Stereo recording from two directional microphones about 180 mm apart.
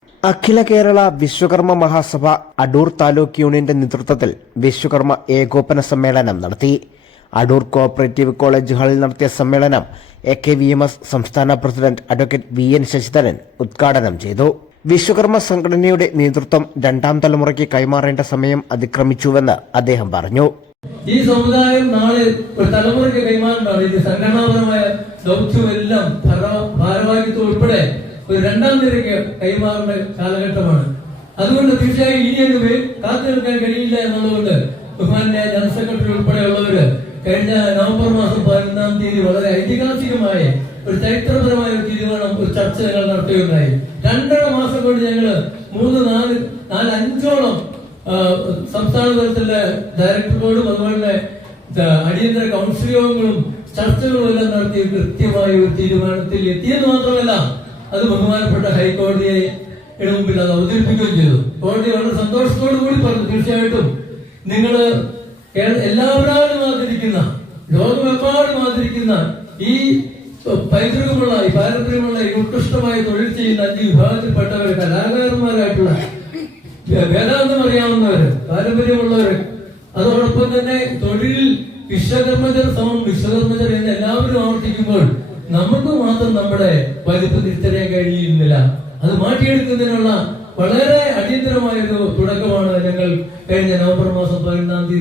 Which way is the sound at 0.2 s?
30° left (ahead or behind).